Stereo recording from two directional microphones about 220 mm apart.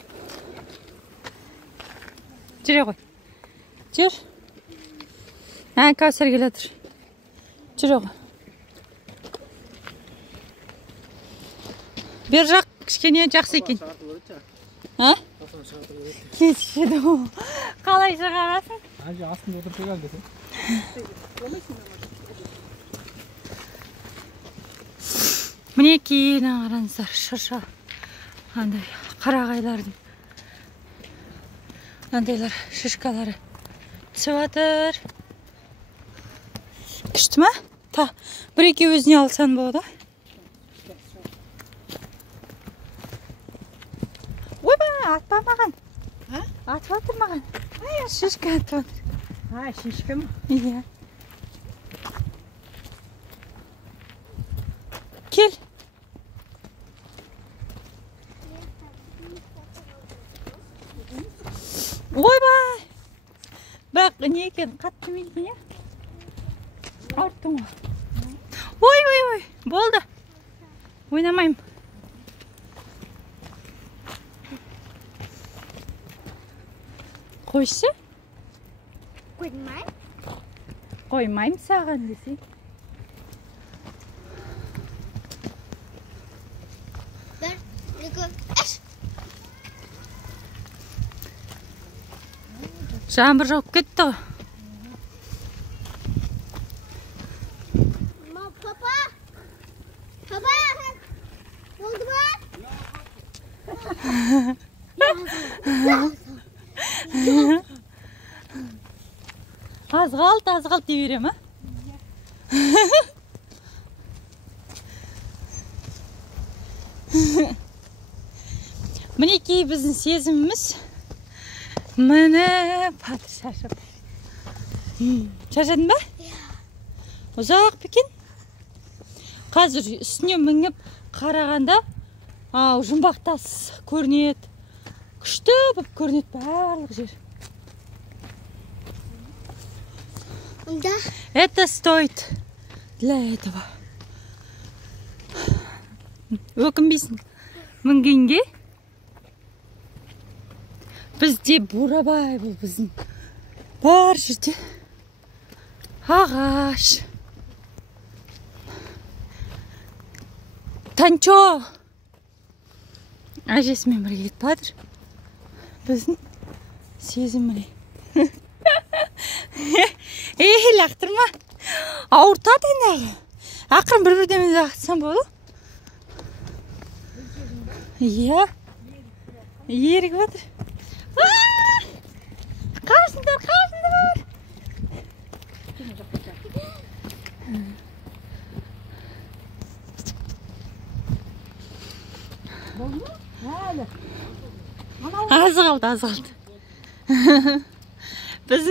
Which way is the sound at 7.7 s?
30° right (ahead or behind).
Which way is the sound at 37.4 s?
10° right (ahead or behind).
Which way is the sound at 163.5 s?
5° right (ahead or behind).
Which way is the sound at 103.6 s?
Centre (ahead or behind).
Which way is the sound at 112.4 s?
30° left (ahead or behind).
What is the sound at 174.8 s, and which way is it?
Speech, centre (ahead or behind).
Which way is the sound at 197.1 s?
15° right (ahead or behind).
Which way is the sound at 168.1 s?
30° left (ahead or behind).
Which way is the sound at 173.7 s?
20° right (ahead or behind).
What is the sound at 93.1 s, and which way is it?
Speech, 15° right (ahead or behind).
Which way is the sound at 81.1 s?
35° left (ahead or behind).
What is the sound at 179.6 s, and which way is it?
Speech, 35° left (ahead or behind).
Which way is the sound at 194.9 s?
35° right (ahead or behind).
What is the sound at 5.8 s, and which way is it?
Speech, 15° right (ahead or behind).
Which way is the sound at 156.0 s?
5° right (ahead or behind).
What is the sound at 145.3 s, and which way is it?
Sniff, 25° right (ahead or behind).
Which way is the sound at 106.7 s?
5° left (ahead or behind).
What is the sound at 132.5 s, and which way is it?
Speech, 30° left (ahead or behind).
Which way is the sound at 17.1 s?
20° right (ahead or behind).